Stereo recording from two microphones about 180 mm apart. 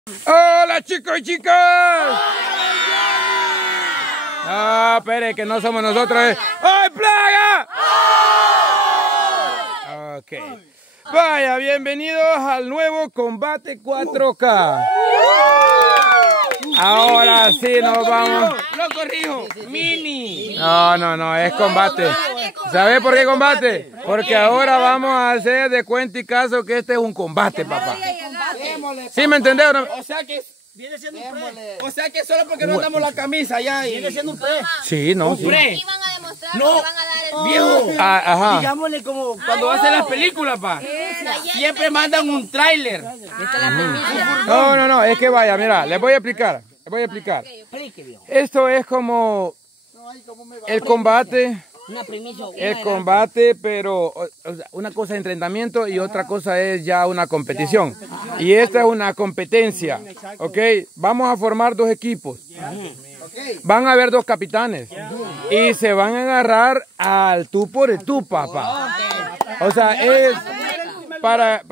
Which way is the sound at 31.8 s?
65° right (ahead or behind).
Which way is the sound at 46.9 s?
25° right (ahead or behind).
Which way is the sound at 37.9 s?
Centre (ahead or behind).